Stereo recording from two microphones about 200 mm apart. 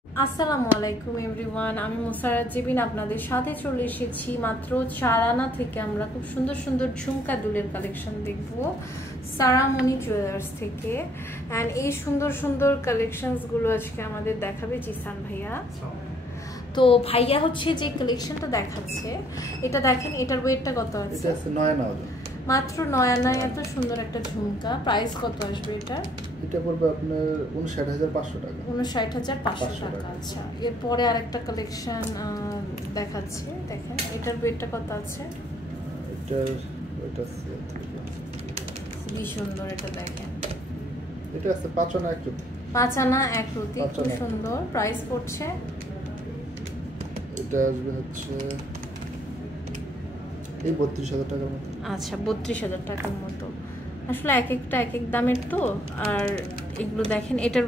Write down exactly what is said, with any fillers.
আসসালামু আলাইকুম এভরিওয়ান, আমি মুসারাত জেবিন আপনাদের সাথে চলে এসেছি। মাত্র চার আনা থেকে আমরা খুব সুন্দর সুন্দর ঝুমকা দুলের কালেকশন দেখব সারামণি জুয়েলার্স থেকে। অ্যান্ড এই সুন্দর সুন্দর কালেকশনসগুলো আজকে আমাদের দেখাবে জিসান ভাইয়া। তো ভাইয়া হচ্ছে যে কালেকশনটা দেখাচ্ছে, এটা দেখেন, এটার ওয়েটটা কত আছে? নয় আনা, মাত্র নয় আনায় এত সুন্দর একটা ঝুমকা। প্রাইস কত আসবে এটা? এটা পড়বে আপনার উনষাট হাজার পাঁচশো টাকা। উনষাট হাজার পাঁচশো টাকা। আচ্ছা, এরপরে আরেকটা কালেকশন দেখাচ্ছে, দেখেন এটার ওয়েটটা কত আছে? এটার ওয়েট আছে খুবই সুন্দর, এটা দেখেন, এটা আছে পাঁচ আনা এক রতি। পাঁচ আনা এক রতি, খুব সুন্দর। প্রাইস পড়ছে, এটা আসবে হচ্ছে এই বত্রিশ হাজার টাকার মতো। আচ্ছা, বত্রিশ হাজার টাকার মতো। আসলে এক একটা এক এক দামের তো। আর এগুলো দেখেন, এটার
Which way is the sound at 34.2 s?
15° left (ahead or behind).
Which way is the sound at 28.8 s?
20° left (ahead or behind).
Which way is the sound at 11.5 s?
15° left (ahead or behind).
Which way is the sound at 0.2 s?
20° left (ahead or behind).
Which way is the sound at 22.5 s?
15° left (ahead or behind).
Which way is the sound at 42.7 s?
15° left (ahead or behind).